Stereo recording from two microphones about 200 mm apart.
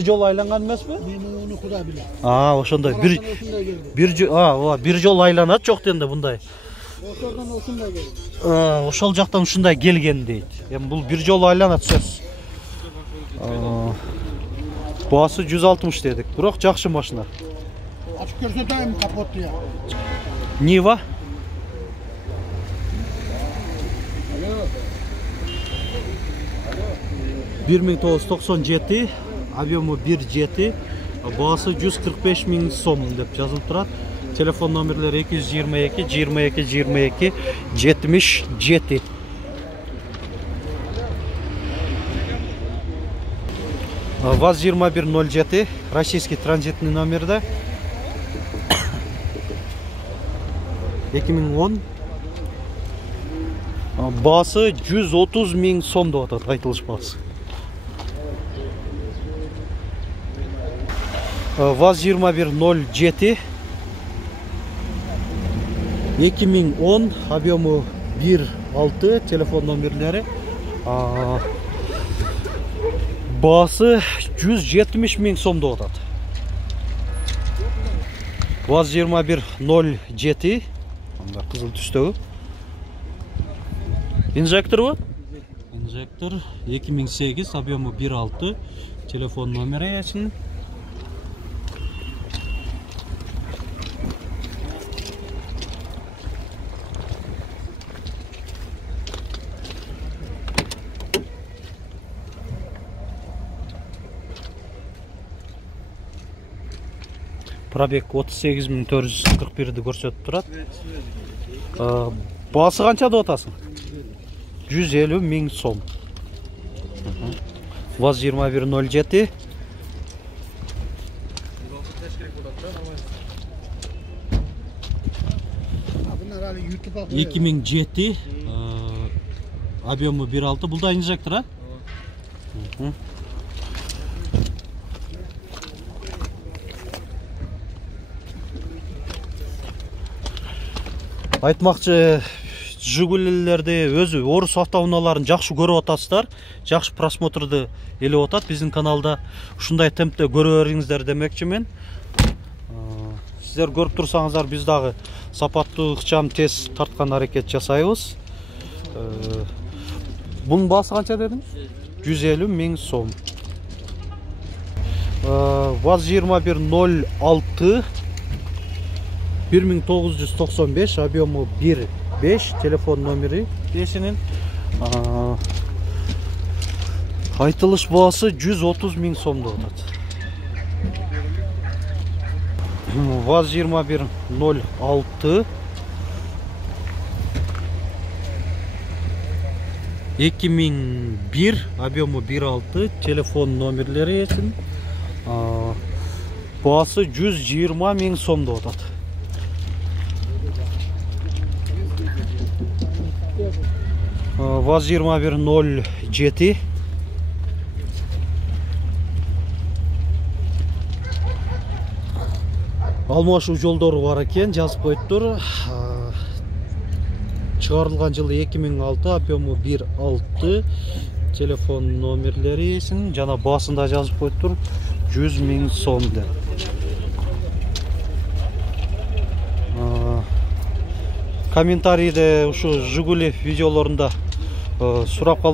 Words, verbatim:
Жол айланган эмеспи? Мен уну Кудай билет. А, ошондой. Бир бир а, бир жол айланат жок дегенде мындай. Ошондон ушундай келген. А, ошол жактан ушундай келген дейт. Эми бул бир жол айланат сөз. Баасы жүз алтымыш дедик. Бирок жакшы машина. Ачып көрсөтөйм капотты я. Нива? бир миң тогуз жүз токсон жети, объему бир жети, баасы жүз кырк беш миң сом деп жазылып турат. Телефон номерлери эки жүз жыйырма эки жыйырма эки жыйырма эки жетимиш жети. ВАЗ жыйырма бир ноль жети, российский транзитный номерде. эки миң он. Баасы жүз отуз миң сом деп атат, айтылыш баасы. ВАЗ жыйырма бир ноль жети, эки миң он, объему бир алты, телефон номерлери. Баасы жүз жетимиш миң сом деп атат. ВАЗ жыйырма бир ноль жети, анда кызыл түстөгү. Инжекторбу? Инжектор эки миң сегиз, объему бир алты, телефон номери эсин. Пробег отуз сегиз миң төрт жүз кырк бирди көрсөтүп турат. Баасы канча деп атасың? жүз элүү миң сом. ВАЗ жыйырма бир ноль жети. эки миң жети, объему бир алты. Бул да инжектор, а? Айтмакчы, Жигулилерди өзү орус автоунааларын жакшы көрүп атасыздар, жакшы просмотрду элеп атат. Биздин каналда ушундай темпте көрө бериңиздер демекчи мен. Сиздер көрүп турсаңыздар, биз дагы сапаттуу, ыкчам, тез тарткан аракет жасайбыз. Бунун баасы канча дедиң? жүз элүү миң сом. ВАЗ жыйырма бир ноль алты, бир миң тогуз жүз токсон беш, объему бир беш, телефон номери эсинин. Айтылыш баасы жүз отуз миң сом деп атат. ВАЗ жыйырма бир ноль алты, эки миң бир, объему бир алты, телефон номерлери эсин. Баасы жүз жыйырма миң сом деп атат. ВАЗ жыйырма бир ноль жети, алмашуу жолдору бар экен, жазып коюптур. Чыгарылган жылы эки миң алты, объему бир алты, телефон номерлери эсин, жана баасында жазып коюптур жүз миң сом деп. Комментарийде ушу Жигули видеолорунда сурап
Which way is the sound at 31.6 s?
20° right (ahead or behind).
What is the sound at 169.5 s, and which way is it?
Speech, 10° right (ahead or behind).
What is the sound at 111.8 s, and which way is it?
Speech, 10° left (ahead or behind).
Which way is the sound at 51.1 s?
15° right (ahead or behind).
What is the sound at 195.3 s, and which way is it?
Speech, 15° left (ahead or behind).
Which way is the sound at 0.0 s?
25° right (ahead or behind).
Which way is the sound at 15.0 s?
Centre (ahead or behind).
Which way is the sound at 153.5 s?
10° left (ahead or behind).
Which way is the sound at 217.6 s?
25° right (ahead or behind).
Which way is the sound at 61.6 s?
Centre (ahead or behind).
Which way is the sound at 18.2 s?
35° right (ahead or behind).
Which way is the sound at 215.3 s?
25° right (ahead or behind).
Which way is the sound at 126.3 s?
15° left (ahead or behind).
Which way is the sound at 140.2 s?
5° left (ahead or behind).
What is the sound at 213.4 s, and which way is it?
Speech, 20° right (ahead or behind).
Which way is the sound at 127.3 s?
30° right (ahead or behind).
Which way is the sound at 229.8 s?
Centre (ahead or behind).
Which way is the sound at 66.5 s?
15° right (ahead or behind).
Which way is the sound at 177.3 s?
5° right (ahead or behind).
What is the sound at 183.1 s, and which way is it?
Speech, 5° left (ahead or behind).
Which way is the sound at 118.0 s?
Centre (ahead or behind).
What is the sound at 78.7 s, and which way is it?
Speech, centre (ahead or behind).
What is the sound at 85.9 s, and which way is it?
Speech, 25° right (ahead or behind).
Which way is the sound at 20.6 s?
Centre (ahead or behind).